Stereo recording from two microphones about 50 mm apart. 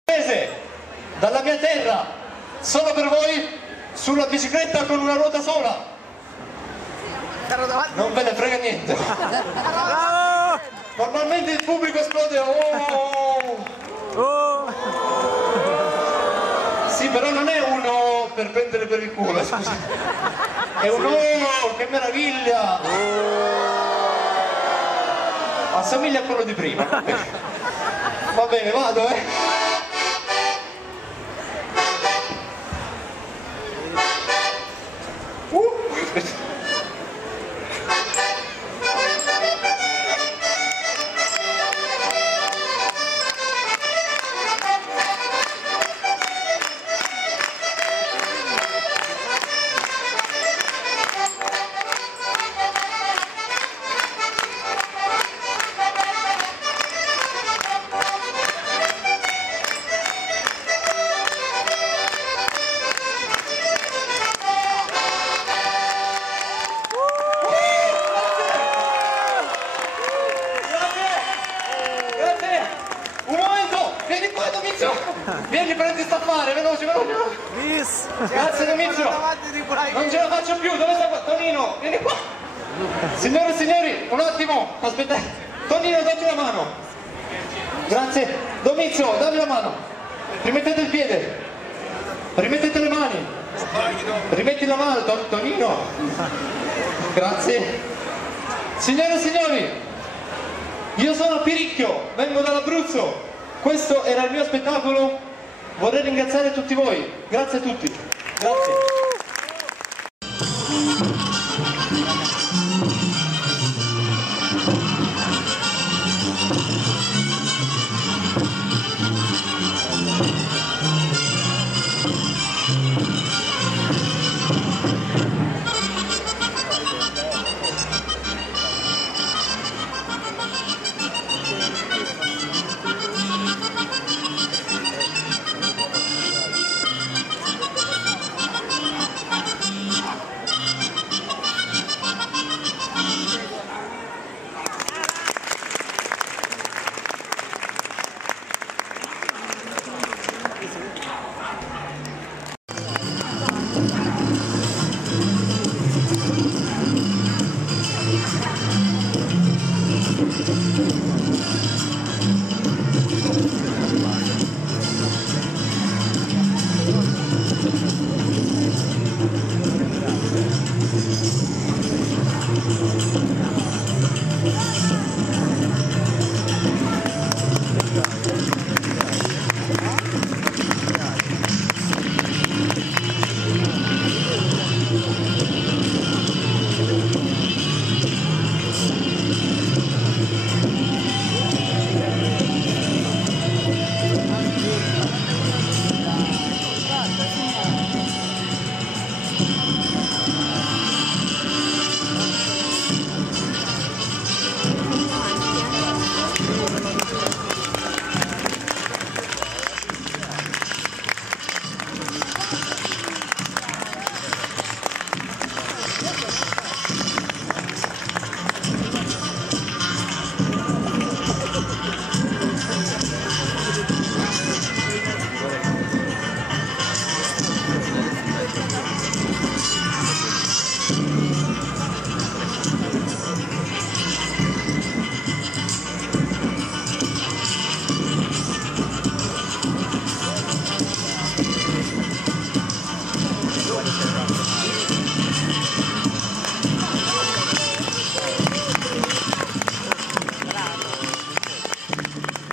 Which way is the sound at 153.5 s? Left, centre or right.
Right.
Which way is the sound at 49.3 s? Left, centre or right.
Centre.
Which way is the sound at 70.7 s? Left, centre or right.
Centre.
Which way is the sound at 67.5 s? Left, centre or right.
Centre.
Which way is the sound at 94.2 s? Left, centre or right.
Centre.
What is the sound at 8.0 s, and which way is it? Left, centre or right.
A man's voice, centre.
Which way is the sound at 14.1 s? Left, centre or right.
Right.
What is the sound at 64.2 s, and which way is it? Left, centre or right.
Accordion, centre.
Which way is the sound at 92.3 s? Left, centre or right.
Centre.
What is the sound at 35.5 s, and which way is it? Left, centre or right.
Cat, centre.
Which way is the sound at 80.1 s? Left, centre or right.
Centre.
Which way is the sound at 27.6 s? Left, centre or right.
Left.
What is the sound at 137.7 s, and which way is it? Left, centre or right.
Music, centre.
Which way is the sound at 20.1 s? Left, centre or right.
Left.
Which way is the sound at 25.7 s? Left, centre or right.
Centre.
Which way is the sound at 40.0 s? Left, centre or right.
Centre.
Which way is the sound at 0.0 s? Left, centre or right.
Centre.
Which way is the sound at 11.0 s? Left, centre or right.
Centre.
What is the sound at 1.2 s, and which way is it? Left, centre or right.
A man's voice, centre.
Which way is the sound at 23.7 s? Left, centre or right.
Centre.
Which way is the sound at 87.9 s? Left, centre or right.
Centre.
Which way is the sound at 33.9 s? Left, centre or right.
Centre.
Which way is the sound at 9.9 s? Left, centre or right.
Right.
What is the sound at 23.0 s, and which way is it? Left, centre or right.
Vehicle, centre.